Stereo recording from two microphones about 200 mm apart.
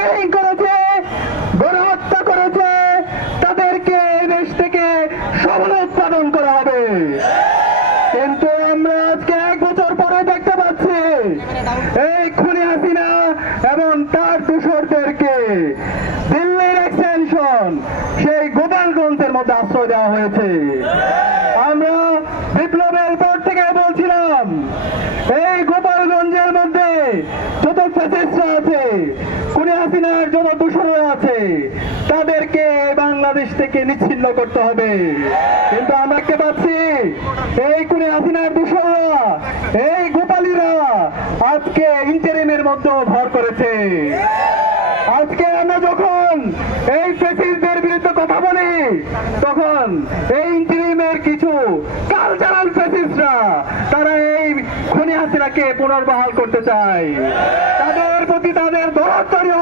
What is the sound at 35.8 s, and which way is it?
A man's voice, 40° right (ahead or behind).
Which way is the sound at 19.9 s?
40° right (ahead or behind).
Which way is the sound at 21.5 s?
40° right (ahead or behind).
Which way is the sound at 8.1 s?
35° right (ahead or behind).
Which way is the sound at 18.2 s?
40° right (ahead or behind).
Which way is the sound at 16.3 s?
40° right (ahead or behind).